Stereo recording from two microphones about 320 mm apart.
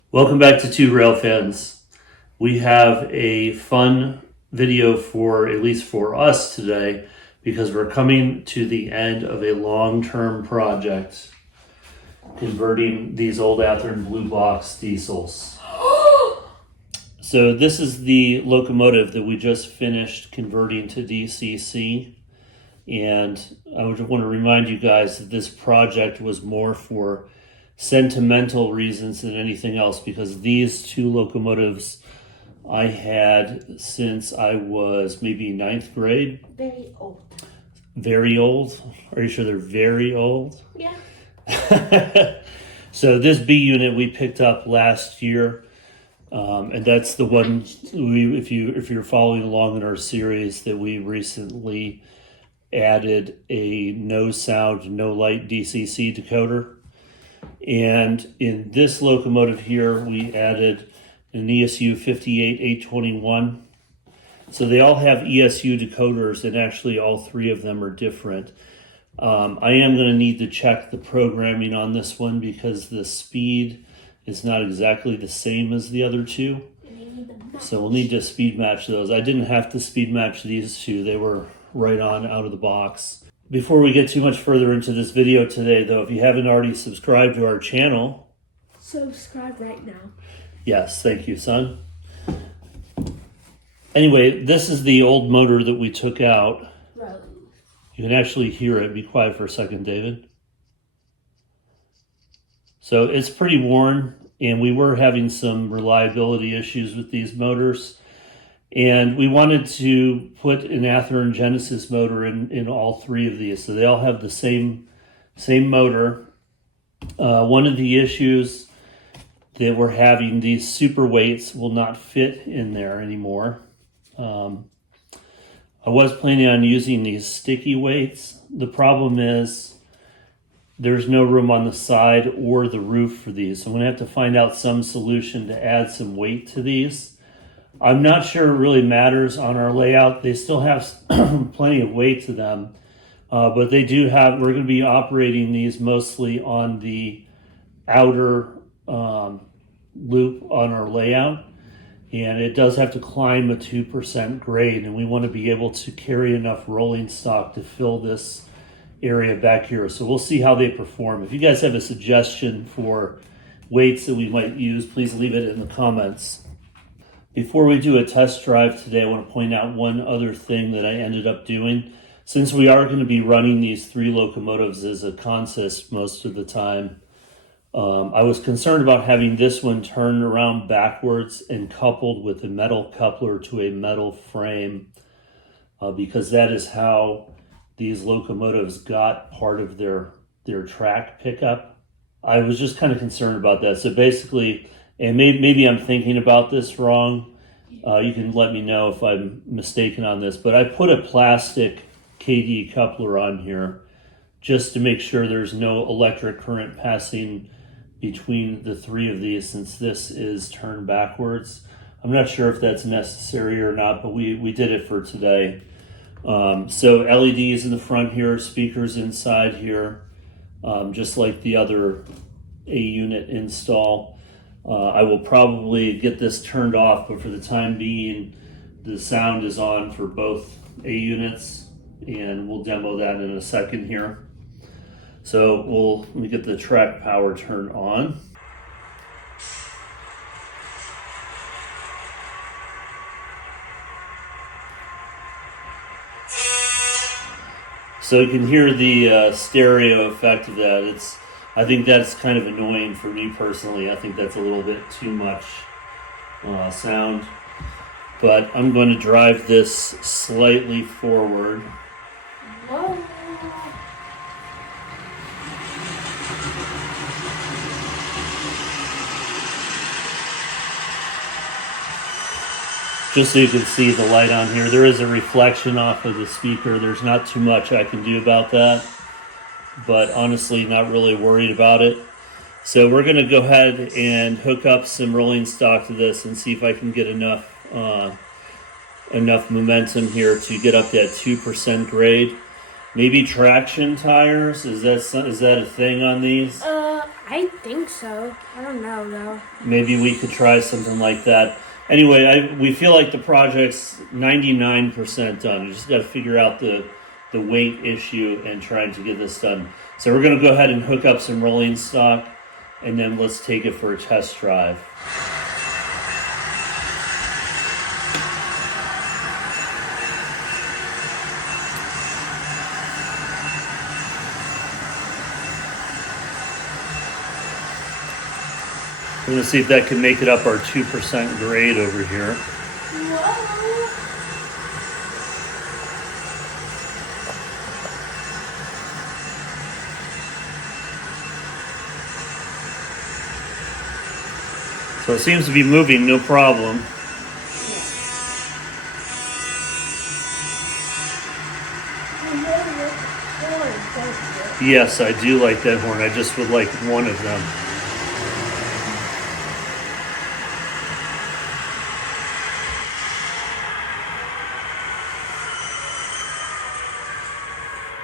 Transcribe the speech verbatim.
Welcome back to Two Rail Fans. We have a fun video for, at least for us today, because we're coming to the end of a long-term project converting these old Athearn Blue Box diesels. So this is the locomotive that we just finished converting to D C C. And I would want to remind you guys that this project was more for sentimental reasons than anything else, because these two locomotives I had since I was maybe ninth grade. Very old. Very old? Are you sure they're very old? Yeah. So this B unit we picked up last year, um, and that's the one we, if you if you're following along in our series, that we recently added a no sound, no light D C C decoder. And in this locomotive here, we added an E S U fifty-eight eight twenty-one. So they all have E S U decoders, and actually all three of them are different. Um, I am going to need to check the programming on this one because the speed is not exactly the same as the other two. So we'll need to speed match those. I didn't have to speed match these two. They were right on out of the box. Before we get too much further into this video today, though, if you haven't already subscribed to our channel, subscribe right now. Yes, thank you, son. Anyway, this is the old motor that we took out. Right. You can actually hear it. Be quiet for a second, David. So it's pretty worn, and we were having some reliability issues with these motors. And we wanted to put an Athearn Genesis motor in, in all three of these. So they all have the same, same motor. Uh, one of the issues that we're having, these super weights will not fit in there anymore. Um, I was planning on using these sticky weights. The problem is there's no room on the side or the roof for these. So I'm going to have to find out some solution to add some weight to these. I'm not sure it really matters on our layout. They still have plenty of weight to them, uh, but they do have, we're going to be operating these mostly on the outer um, loop on our layout, and it does have to climb a two percent grade, and we want to be able to carry enough rolling stock to fill this area back here. So we'll see how they perform. If you guys have a suggestion for weights that we might use, please leave it in the comments. Before we do a test drive today, I want to point out one other thing that I ended up doing. Since we are going to be running these three locomotives as a consist most of the time, um, I was concerned about having this one turned around backwards and coupled with a metal coupler to a metal frame uh, because that is how these locomotives got part of their, their track pickup. I was just kind of concerned about that. So basically, and maybe, maybe I'm thinking about this wrong. Uh, you can let me know if I'm mistaken on this, but I put a plastic K D coupler on here just to make sure there's no electric current passing between the three of these, since this is turned backwards. I'm not sure if that's necessary or not, but we, we did it for today. Um, so L E Ds in the front here, speakers inside here, um, just like the other A-unit install. Uh, I will probably get this turned off, but for the time being, the sound is on for both A-units, and we'll demo that in a second here. So we'll let me get the track power turned on. So you can hear the uh, stereo effect of that. It's, I think that's kind of annoying for me personally. I think that's a little bit too much uh, sound. But I'm going to drive this slightly forward. Whoa. Just so you can see the light on here. There is a reflection off of the speaker. There's not too much I can do about that, but honestly not really worried about it. So we're going to go ahead and hook up some rolling stock to this and see if I can get enough uh, enough momentum here to get up that two percent grade. Maybe traction tires? Is that is that a thing on these? Uh, I think so. I don't know though. Maybe we could try something like that. Anyway, I, we feel like the project's ninety-nine percent done. We just got to figure out the, the weight issue and trying to get this done. So we're going to go ahead and hook up some rolling stock, and then let's take it for a test drive. We're going to see if that can make it up our two percent grade over here. Whoa. So it seems to be moving, no problem. Yes, I do like that horn. I just would like one of them.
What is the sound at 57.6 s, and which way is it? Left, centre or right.
Speech, right.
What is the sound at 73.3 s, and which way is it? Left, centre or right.
A man's voice, right.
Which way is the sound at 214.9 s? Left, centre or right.
Right.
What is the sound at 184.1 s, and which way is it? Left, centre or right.
Speech, centre.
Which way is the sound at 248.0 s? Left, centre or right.
Right.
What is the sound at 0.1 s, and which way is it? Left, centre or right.
Speech, centre.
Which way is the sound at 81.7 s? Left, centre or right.
Right.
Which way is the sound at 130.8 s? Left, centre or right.
Right.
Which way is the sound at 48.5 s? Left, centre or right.
Right.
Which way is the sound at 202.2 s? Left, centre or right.
Centre.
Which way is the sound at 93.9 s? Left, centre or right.
Centre.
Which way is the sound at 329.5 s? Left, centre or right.
Centre.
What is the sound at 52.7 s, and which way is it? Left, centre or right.
Speech, right.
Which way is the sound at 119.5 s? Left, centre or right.
Centre.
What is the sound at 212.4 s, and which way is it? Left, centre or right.
Speech, right.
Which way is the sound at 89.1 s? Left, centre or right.
Left.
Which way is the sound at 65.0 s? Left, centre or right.
Right.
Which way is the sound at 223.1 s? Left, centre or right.
Right.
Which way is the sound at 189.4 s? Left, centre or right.
Right.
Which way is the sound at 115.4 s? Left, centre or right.
Centre.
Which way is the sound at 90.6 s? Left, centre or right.
Right.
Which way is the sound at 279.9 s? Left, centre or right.
Right.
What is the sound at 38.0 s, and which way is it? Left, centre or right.
Speech, right.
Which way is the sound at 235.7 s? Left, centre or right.
Right.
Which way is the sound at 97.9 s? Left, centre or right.
Centre.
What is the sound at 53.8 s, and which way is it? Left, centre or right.
Speech, right.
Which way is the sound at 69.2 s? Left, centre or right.
Right.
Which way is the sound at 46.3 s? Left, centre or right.
Right.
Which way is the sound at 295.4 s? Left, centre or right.
Right.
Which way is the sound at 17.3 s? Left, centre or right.
Right.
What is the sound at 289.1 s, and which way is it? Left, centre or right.
A man's voice, right.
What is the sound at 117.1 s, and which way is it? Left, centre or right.
Speech, centre.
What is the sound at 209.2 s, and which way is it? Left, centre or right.
Speech, centre.